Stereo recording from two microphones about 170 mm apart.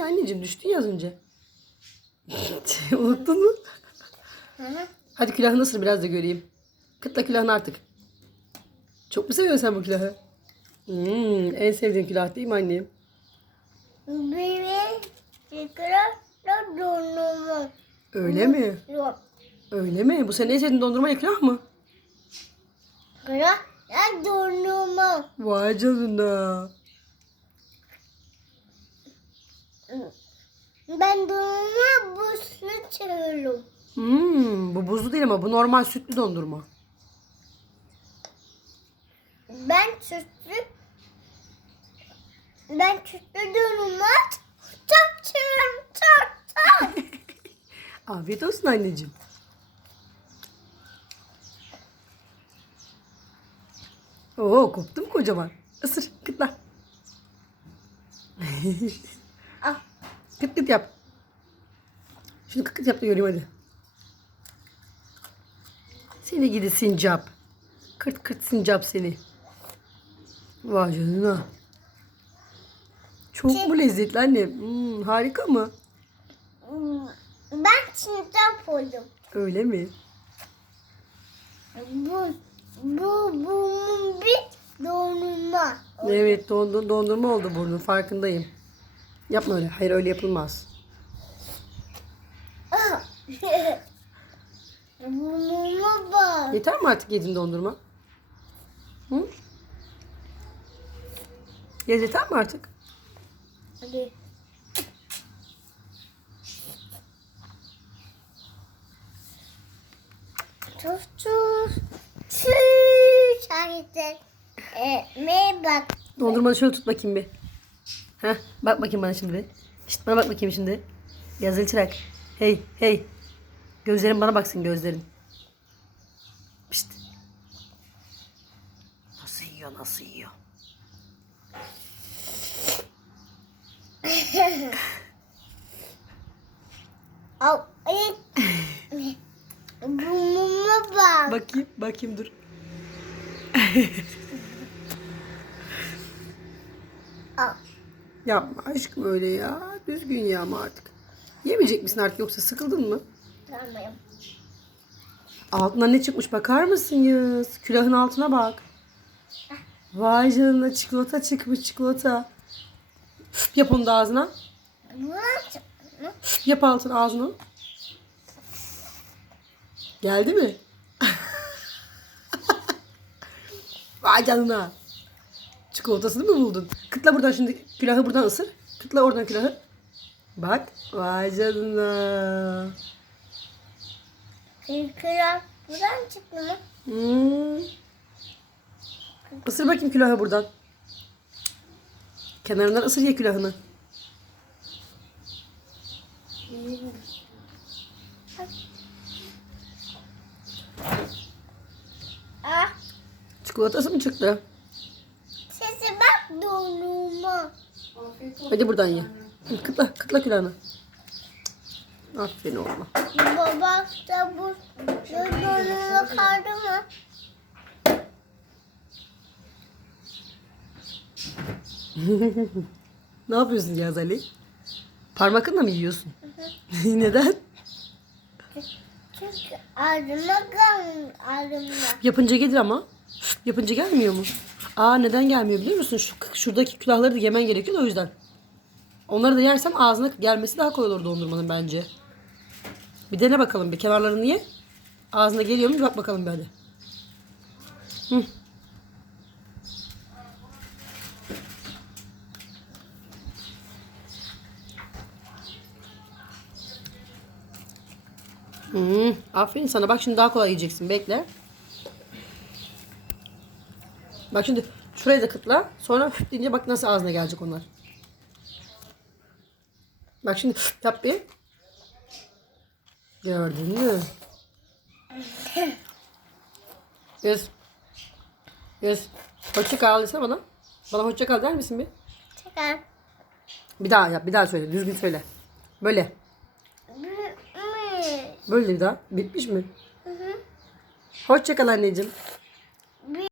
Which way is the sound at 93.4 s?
30° right (ahead or behind).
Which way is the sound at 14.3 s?
15° right (ahead or behind).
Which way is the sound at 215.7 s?
25° right (ahead or behind).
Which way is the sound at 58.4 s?
15° right (ahead or behind).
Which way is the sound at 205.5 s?
30° right (ahead or behind).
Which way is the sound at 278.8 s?
30° right (ahead or behind).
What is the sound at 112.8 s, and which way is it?
Child singing, 20° right (ahead or behind).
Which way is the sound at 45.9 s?
20° right (ahead or behind).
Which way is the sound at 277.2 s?
25° right (ahead or behind).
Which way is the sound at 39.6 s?
20° right (ahead or behind).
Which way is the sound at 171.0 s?
25° right (ahead or behind).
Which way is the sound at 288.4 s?
15° right (ahead or behind).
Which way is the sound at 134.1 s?
90° right.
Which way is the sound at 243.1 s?
35° right (ahead or behind).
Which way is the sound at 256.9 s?
35° right (ahead or behind).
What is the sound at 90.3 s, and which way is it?
Speech, 20° right (ahead or behind).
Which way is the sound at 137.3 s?
20° right (ahead or behind).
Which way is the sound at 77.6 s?
20° right (ahead or behind).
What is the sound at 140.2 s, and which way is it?
Child singing, 30° right (ahead or behind).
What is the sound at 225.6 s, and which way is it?
Speech, 20° right (ahead or behind).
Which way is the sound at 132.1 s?
25° right (ahead or behind).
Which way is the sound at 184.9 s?
10° right (ahead or behind).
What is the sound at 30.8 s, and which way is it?
A child's voice, 20° right (ahead or behind).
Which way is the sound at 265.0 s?
20° right (ahead or behind).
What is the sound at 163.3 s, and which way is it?
Speech, 30° right (ahead or behind).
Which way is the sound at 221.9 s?
25° right (ahead or behind).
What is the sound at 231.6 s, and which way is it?
Speech, 25° right (ahead or behind).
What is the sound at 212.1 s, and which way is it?
Child singing, 20° right (ahead or behind).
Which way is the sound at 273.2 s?
25° right (ahead or behind).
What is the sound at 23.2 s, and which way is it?
A child's voice, 20° right (ahead or behind).